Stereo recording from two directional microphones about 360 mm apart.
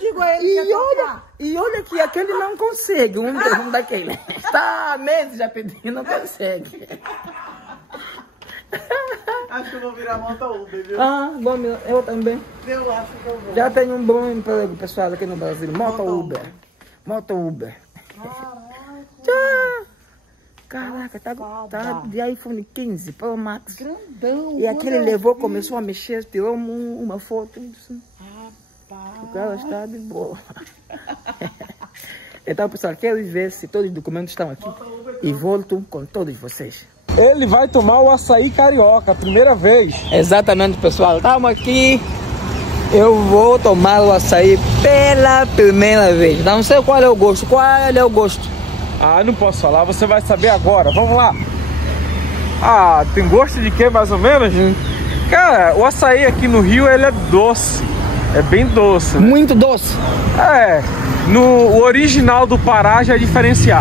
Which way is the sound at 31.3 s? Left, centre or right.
Right.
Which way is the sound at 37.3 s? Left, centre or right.
Centre.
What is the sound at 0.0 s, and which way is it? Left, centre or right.
Speech, centre.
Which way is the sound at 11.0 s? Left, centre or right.
Centre.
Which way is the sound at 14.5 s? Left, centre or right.
Centre.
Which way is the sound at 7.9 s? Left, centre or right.
Centre.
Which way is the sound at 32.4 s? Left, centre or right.
Centre.